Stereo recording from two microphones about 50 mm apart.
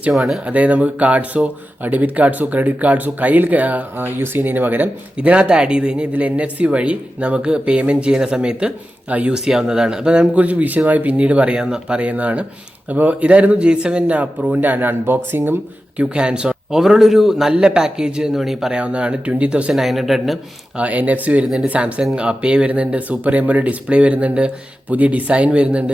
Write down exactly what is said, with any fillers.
ാണ് അതായത് നമുക്ക് കാർഡ്സോ ഡെബിറ്റ് കാർഡ്സോ ക്രെഡിറ്റ് കാർഡ്സോ കയ്യിൽ യൂസ് ചെയ്യുന്നതിന് പകരം ഇതിനകത്ത് ആഡ് ചെയ്ത് കഴിഞ്ഞാൽ ഇതിൽ എൻ എഫ് സി വഴി നമുക്ക് പേയ്മെൻറ്റ് ചെയ്യുന്ന സമയത്ത് യൂസ് ചെയ്യാവുന്നതാണ്. അപ്പോൾ നമുക്കുറിച്ച് വിശദമായി പിന്നീട് പറയാവുന്ന പറയുന്നതാണ്. അപ്പോൾ ഇതായിരുന്നു J seven പ്രോൻ്റെ അൺബോക്സിങ്ങും quick hands on. Overall ഒരു നല്ല പാക്കേജ് എന്ന് വേണമെങ്കിൽ പറയാവുന്നതാണ്. Twenty thousand nine ഹൺഡ്രഡിന് N F C വരുന്നുണ്ട്, സാംസങ് പേ വരുന്നുണ്ട്, സൂപ്പർ എമോലെഡ് ഡിസ്പ്ലേ വരുന്നുണ്ട്, പുതിയ ഡിസൈൻ വരുന്നുണ്ട്.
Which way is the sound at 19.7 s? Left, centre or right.
Centre.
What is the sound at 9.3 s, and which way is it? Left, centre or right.
Speech, centre.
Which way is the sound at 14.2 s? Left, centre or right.
Right.